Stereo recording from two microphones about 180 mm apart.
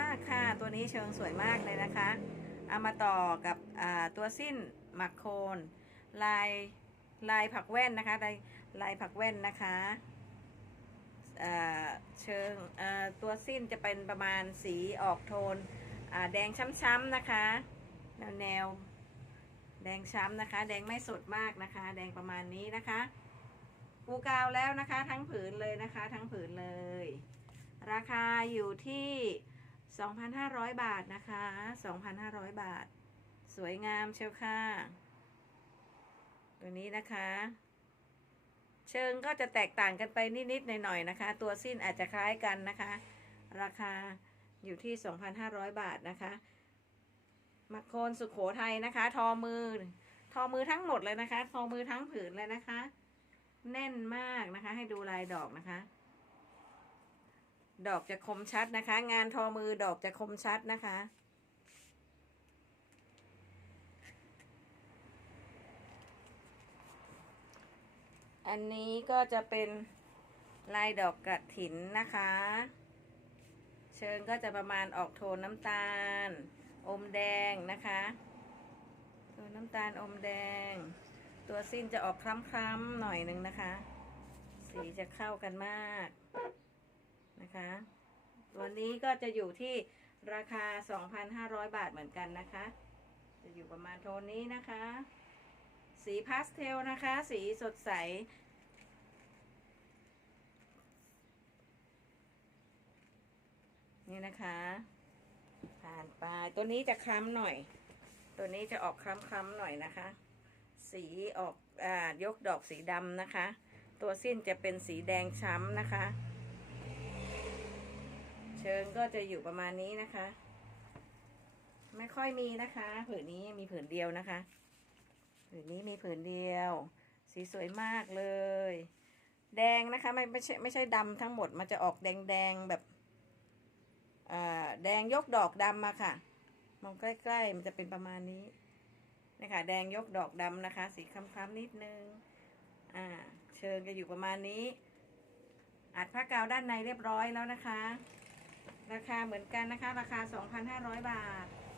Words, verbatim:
ค่ะตัวนี้เชิงสวยมากเลยนะคะเอามาต่อกับตัวสิ้นหมักโคนลายลายผักแว่นนะคะลายลายผักแว่นนะคะเชิงตัวสิ้นจะเป็นประมาณสีออกโทนแดงช้ำๆนะคะแนวแนวแดงช้ำนะคะแดงไม่สดมากนะคะแดงประมาณนี้นะคะปูกาวแล้วนะคะทั้งผืนเลยนะคะทั้งผืนเลยราคาอยู่ที่ สองพันห้าร้อย บาทนะคะ สองพันห้าร้อย บาทสวยงามเชียวค่ะตัวนี้นะคะเชิงก็จะแตกต่างกันไปนิดๆหน่อยๆนะคะตัวสิ้นอาจจะคล้ายกันนะคะราคาอยู่ที่ สองพันห้าร้อย บาทนะคะหมักโคนสุโขทัยนะคะทอมือทอมือทั้งหมดเลยนะคะทอมือทั้งผืนเลยนะคะแน่นมากนะคะให้ดูลายดอกนะคะดอกจะคมชัดนะคะงานทอมือดอกจะคมชัดนะคะอันนี้ก็จะเป็นลายดอกกระถินนะคะเชิงก็จะประมาณออกโทนน้ำตาลอมแดงนะคะโทนน้ำตาลอมแดงตัวสิ้นจะออกคล้ำๆหน่อยหนึ่งนะคะสีจะเข้ากันมากนะคะตัวนี้ก็จะอยู่ที่ราคา สองพันห้าร้อย บาทเหมือนกันนะคะจะอยู่ประมาณโทนนี้นะคะสีพาสเทลนะคะสีสดใสนี่นะคะผ่านไปตัวนี้จะคล้ำหน่อยตัวนี้จะออกคล้ำๆหน่อยนะคะสีออกอ่ายกดอกสีดำนะคะตัวสิ้นจะเป็นสีแดงช้ำนะคะเชิงก็จะอยู่ประมาณนี้นะคะไม่ค่อยมีนะคะผืนนี้มีผืนเดียวนะคะผืนนี้มีผืนเดียวสีสวยมากเลยแดงนะคะไม่ไม่ใช่ไม่ใช่ดำทั้งหมดมันจะออกแดงแดงแบบแดงยกดอกดำมาค่ะมองใกล้ๆมันจะเป็นประมาณนี้นะคะแดงยกดอกดำนะคะสีคล้ำๆนิดนึงอ่าเชิงจะอยู่ประมาณนี้อัดผ้ากาวด้านในเรียบร้อยแล้วนะคะราคาเหมือนกันนะคะราคา สองพันห้าร้อย บาท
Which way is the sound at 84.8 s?
10° left (ahead or behind).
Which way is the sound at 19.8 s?
15° left (ahead or behind).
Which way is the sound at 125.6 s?
15° left (ahead or behind).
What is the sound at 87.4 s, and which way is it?
A woman's voice, 10° left (ahead or behind).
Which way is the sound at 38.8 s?
5° left (ahead or behind).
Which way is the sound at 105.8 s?
15° right (ahead or behind).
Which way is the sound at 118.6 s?
10° right (ahead or behind).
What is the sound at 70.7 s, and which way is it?
A woman's voice, 5° left (ahead or behind).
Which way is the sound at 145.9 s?
10° left (ahead or behind).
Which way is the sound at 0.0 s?
10° left (ahead or behind).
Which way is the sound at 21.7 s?
10° left (ahead or behind).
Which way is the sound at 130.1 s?
15° left (ahead or behind).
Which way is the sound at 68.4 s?
25° right (ahead or behind).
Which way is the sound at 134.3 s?
20° left (ahead or behind).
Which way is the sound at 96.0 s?
Centre (ahead or behind).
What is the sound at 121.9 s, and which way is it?
Speech, 15° right (ahead or behind).